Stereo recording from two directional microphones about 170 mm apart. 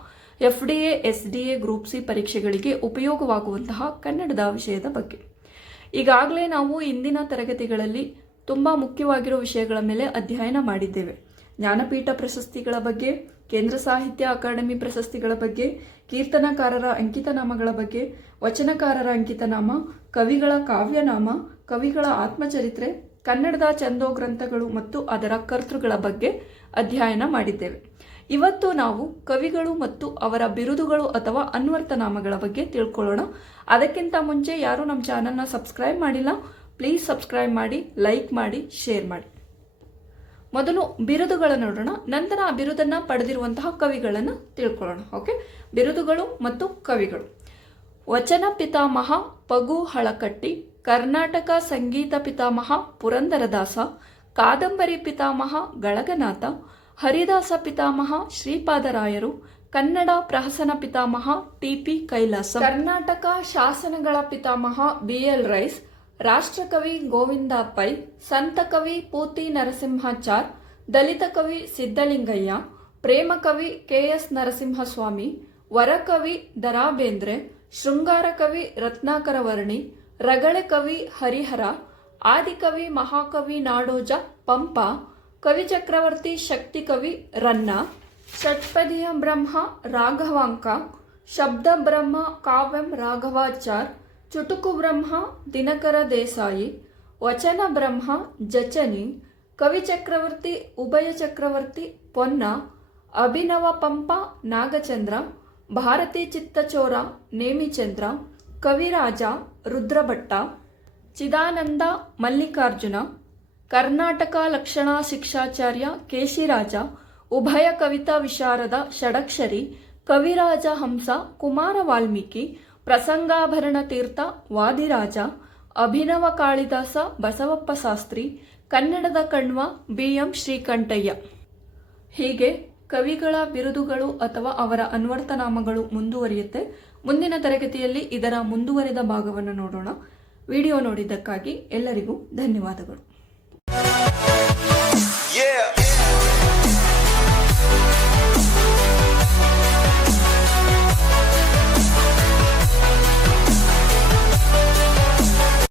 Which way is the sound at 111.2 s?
5° right (ahead or behind).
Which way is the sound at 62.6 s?
20° right (ahead or behind).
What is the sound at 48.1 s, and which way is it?
Speech, 10° right (ahead or behind).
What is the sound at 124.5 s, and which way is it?
A woman's voice, 15° right (ahead or behind).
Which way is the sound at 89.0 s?
15° right (ahead or behind).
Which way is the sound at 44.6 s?
5° right (ahead or behind).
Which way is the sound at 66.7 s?
25° right (ahead or behind).